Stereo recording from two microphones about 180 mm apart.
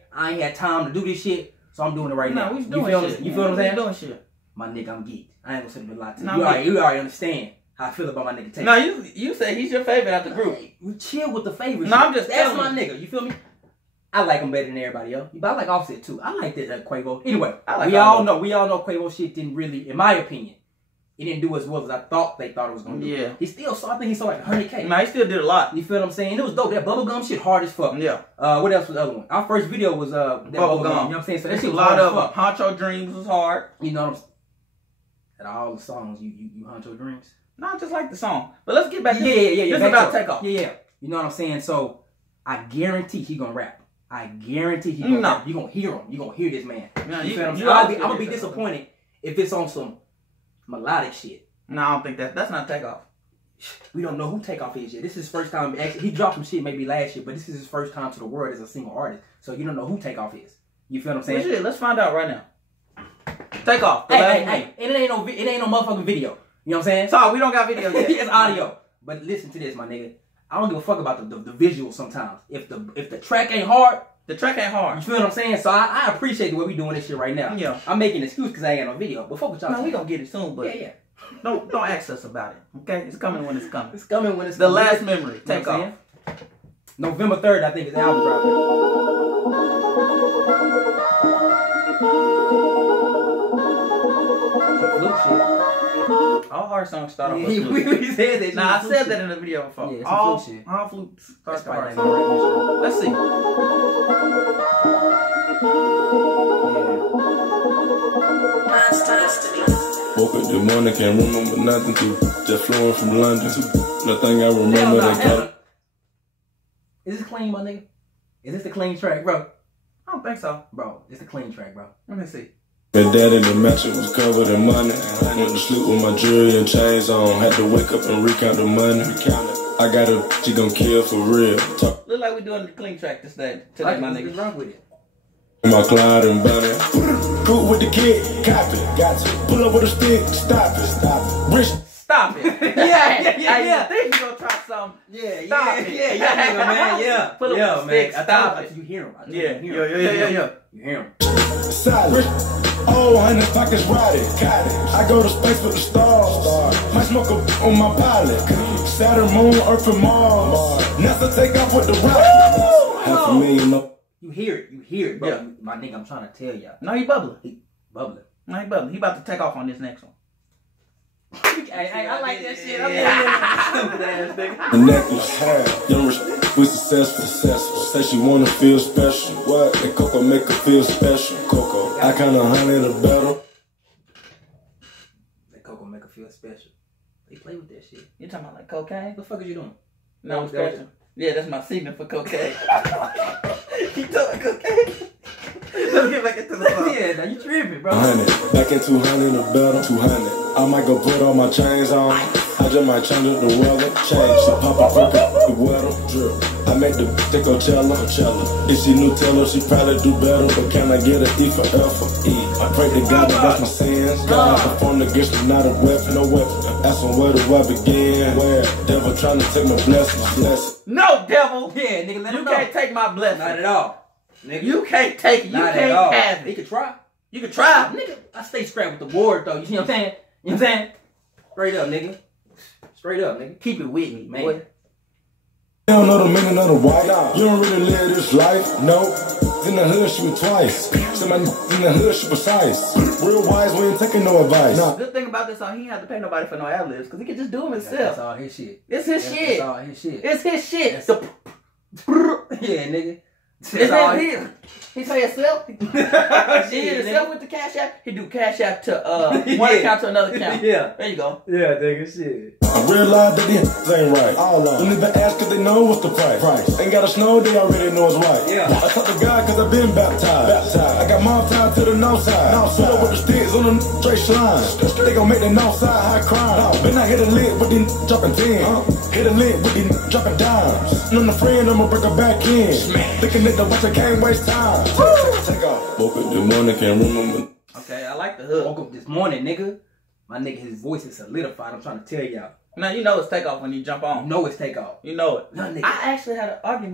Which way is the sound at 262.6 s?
45° left (ahead or behind).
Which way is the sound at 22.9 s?
5° right (ahead or behind).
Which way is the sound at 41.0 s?
15° left (ahead or behind).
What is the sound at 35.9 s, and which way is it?
Speech, 15° left (ahead or behind).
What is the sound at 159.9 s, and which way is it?
Music, 45° left (ahead or behind).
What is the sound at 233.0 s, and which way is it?
Speech, 15° left (ahead or behind).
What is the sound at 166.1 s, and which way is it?
Speech, 15° left (ahead or behind).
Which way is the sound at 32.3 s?
Centre (ahead or behind).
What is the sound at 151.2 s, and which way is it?
Music, 45° left (ahead or behind).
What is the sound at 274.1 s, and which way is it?
Speech, 45° left (ahead or behind).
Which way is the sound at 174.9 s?
45° left (ahead or behind).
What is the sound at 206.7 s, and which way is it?
Music, 45° left (ahead or behind).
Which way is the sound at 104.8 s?
45° left (ahead or behind).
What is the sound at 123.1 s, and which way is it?
Music, 45° left (ahead or behind).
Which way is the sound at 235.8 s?
45° left (ahead or behind).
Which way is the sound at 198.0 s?
45° left (ahead or behind).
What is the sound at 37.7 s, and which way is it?
A woman's voice, 5° right (ahead or behind).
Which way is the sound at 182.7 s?
45° left (ahead or behind).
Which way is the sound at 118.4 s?
15° left (ahead or behind).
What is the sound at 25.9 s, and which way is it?
Speech, 10° left (ahead or behind).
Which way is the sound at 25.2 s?
5° right (ahead or behind).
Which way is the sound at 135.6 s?
45° left (ahead or behind).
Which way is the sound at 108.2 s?
45° left (ahead or behind).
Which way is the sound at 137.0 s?
45° left (ahead or behind).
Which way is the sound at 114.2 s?
45° left (ahead or behind).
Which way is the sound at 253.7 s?
15° left (ahead or behind).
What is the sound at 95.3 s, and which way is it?
Music, 45° left (ahead or behind).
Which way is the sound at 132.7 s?
5° right (ahead or behind).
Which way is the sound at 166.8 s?
5° right (ahead or behind).